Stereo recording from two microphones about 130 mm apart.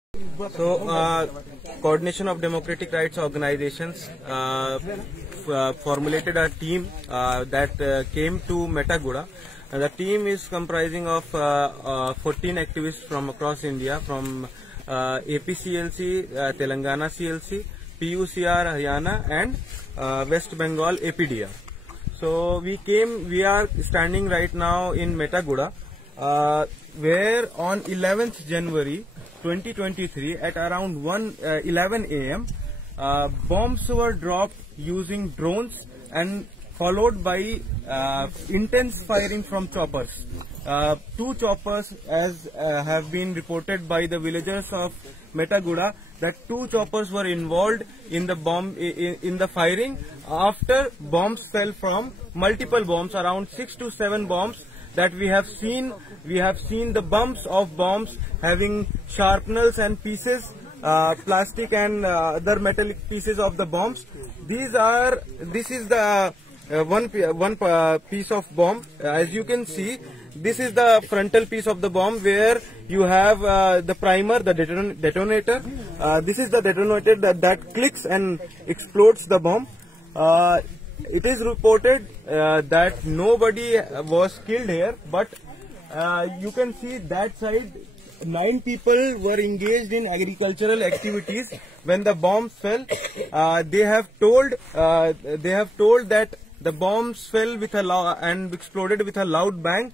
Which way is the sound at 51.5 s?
30° left (ahead or behind).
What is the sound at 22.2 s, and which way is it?
Speech, 10° right (ahead or behind).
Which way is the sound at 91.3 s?
15° right (ahead or behind).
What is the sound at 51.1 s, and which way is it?
Speech, 10° left (ahead or behind).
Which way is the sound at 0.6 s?
Centre (ahead or behind).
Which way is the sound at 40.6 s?
10° right (ahead or behind).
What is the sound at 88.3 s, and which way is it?
Speech, 55° right (ahead or behind).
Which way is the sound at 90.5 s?
45° right (ahead or behind).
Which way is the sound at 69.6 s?
Centre (ahead or behind).